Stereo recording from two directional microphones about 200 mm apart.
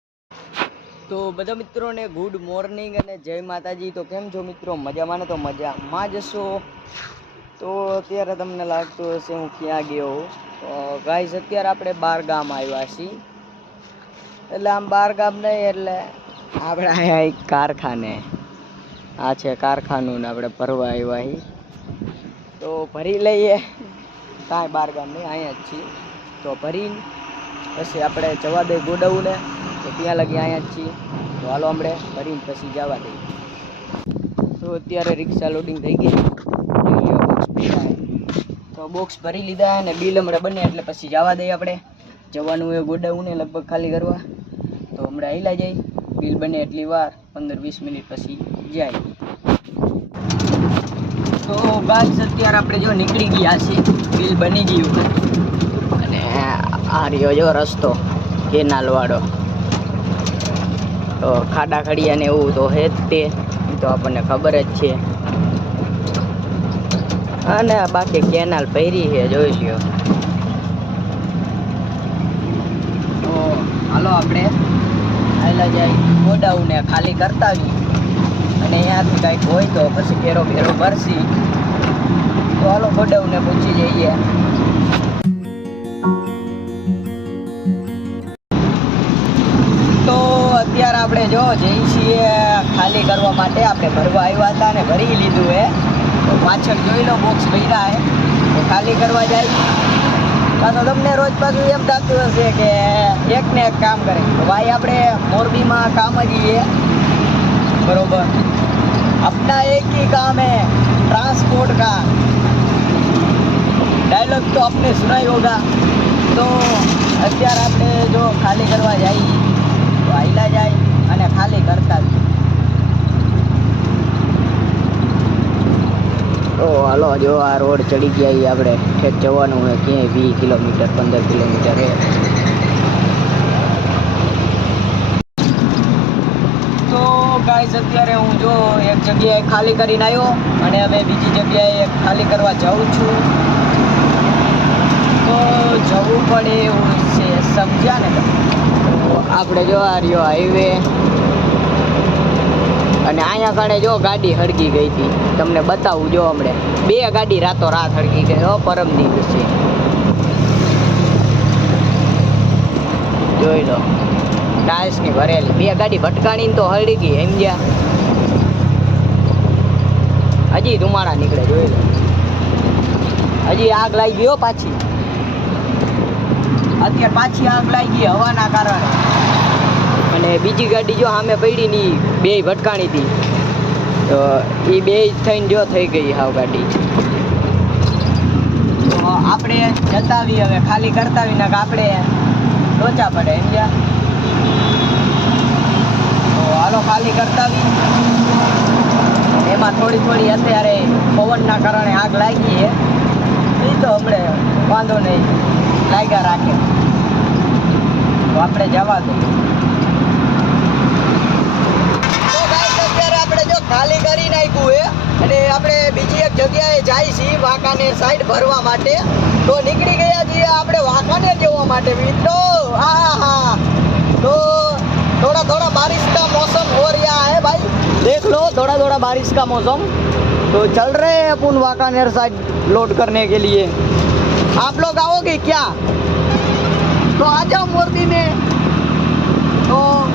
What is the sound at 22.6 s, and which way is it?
Speech, 10° left (ahead or behind).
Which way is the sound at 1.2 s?
30° left (ahead or behind).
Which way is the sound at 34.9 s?
15° left (ahead or behind).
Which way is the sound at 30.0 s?
5° left (ahead or behind).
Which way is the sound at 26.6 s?
10° left (ahead or behind).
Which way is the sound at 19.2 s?
5° left (ahead or behind).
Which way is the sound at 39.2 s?
20° left (ahead or behind).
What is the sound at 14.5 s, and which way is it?
Speech, 10° left (ahead or behind).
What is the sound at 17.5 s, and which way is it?
Speech, 5° right (ahead or behind).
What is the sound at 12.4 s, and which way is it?
Speech, 25° left (ahead or behind).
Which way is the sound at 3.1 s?
10° left (ahead or behind).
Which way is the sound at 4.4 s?
25° left (ahead or behind).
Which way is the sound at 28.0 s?
10° left (ahead or behind).